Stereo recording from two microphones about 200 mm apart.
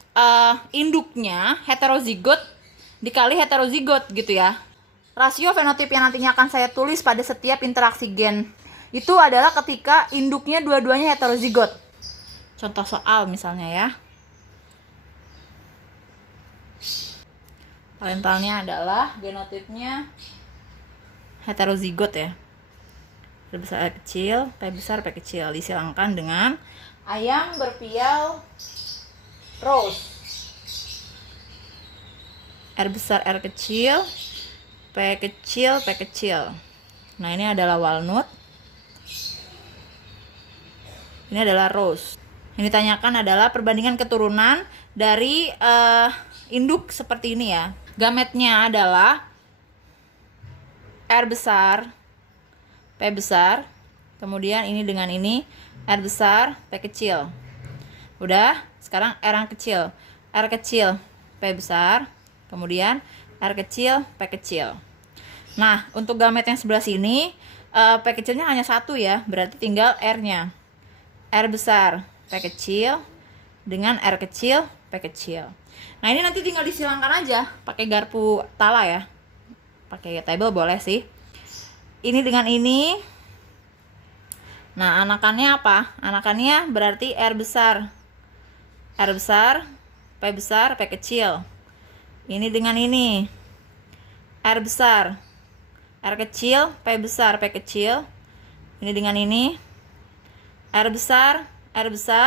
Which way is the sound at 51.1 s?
30° right (ahead or behind).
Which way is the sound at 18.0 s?
30° right (ahead or behind).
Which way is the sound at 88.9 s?
30° right (ahead or behind).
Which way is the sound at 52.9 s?
30° right (ahead or behind).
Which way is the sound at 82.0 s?
30° right (ahead or behind).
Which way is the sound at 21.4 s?
35° right (ahead or behind).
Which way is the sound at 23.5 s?
35° right (ahead or behind).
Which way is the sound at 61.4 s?
30° right (ahead or behind).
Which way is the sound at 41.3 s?
30° right (ahead or behind).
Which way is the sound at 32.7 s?
35° right (ahead or behind).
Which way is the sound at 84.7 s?
30° right (ahead or behind).